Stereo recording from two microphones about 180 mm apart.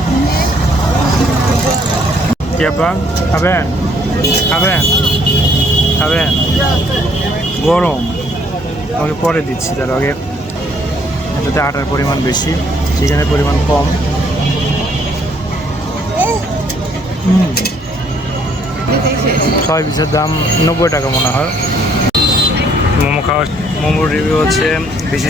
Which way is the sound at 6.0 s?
5° left (ahead or behind).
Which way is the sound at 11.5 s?
15° left (ahead or behind).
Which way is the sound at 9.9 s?
10° left (ahead or behind).